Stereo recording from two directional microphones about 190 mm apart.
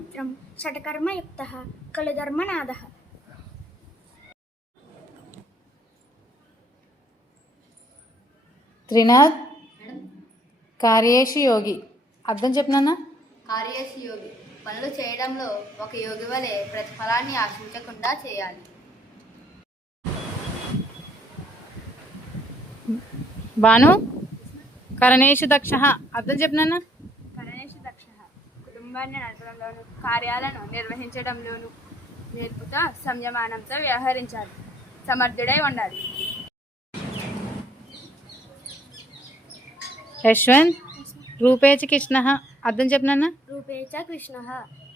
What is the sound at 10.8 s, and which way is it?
A woman's voice, 15° left (ahead or behind).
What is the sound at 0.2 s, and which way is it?
A woman's voice, 5° left (ahead or behind).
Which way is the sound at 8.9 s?
20° left (ahead or behind).